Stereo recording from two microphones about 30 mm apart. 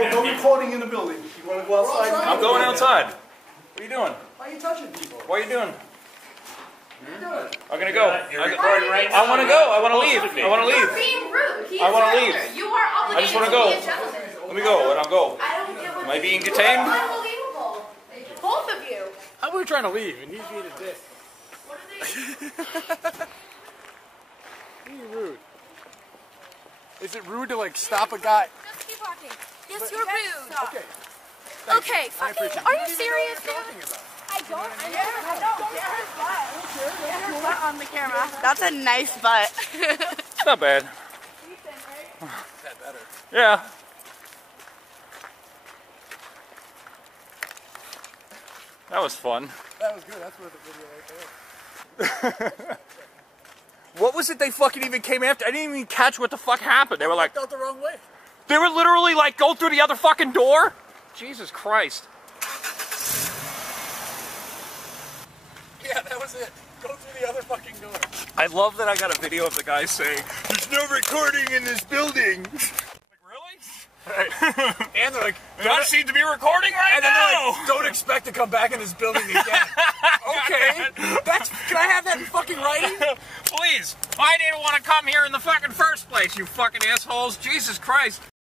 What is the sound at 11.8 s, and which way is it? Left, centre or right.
A woman's voice, centre.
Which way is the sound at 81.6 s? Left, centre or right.
Centre.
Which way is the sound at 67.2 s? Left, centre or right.
Centre.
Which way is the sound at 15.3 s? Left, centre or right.
Centre.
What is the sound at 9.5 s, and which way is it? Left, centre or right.
A man's voice, right.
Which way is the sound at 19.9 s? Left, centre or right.
Right.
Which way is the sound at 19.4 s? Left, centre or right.
Right.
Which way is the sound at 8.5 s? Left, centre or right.
Centre.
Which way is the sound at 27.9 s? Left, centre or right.
Centre.